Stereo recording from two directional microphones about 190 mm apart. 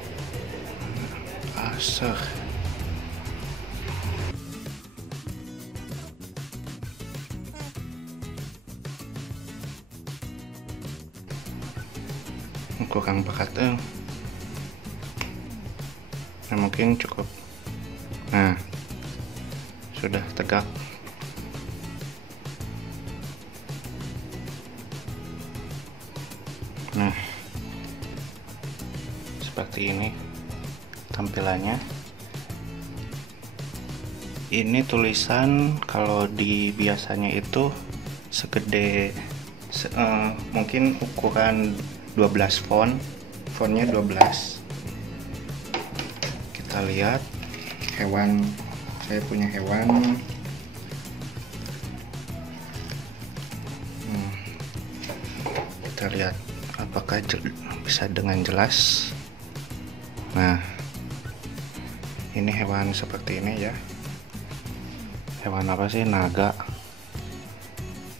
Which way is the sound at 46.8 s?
50° right (ahead or behind).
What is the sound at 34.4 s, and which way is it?
Speech, 35° right (ahead or behind).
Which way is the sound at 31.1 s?
20° right (ahead or behind).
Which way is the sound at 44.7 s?
Centre (ahead or behind).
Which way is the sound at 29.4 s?
20° right (ahead or behind).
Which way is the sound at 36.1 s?
20° right (ahead or behind).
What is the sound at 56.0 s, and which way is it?
Music, 55° right (ahead or behind).